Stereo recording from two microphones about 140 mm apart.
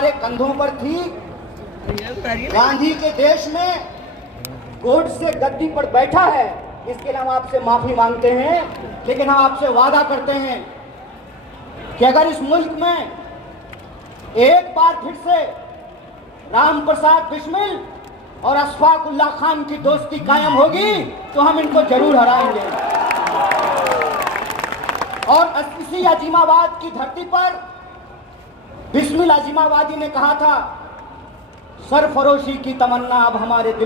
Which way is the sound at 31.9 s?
45° left (ahead or behind).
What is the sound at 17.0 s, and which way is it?
A man's voice, 45° left (ahead or behind).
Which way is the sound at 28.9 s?
45° left (ahead or behind).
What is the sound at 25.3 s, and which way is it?
A man's voice, 45° left (ahead or behind).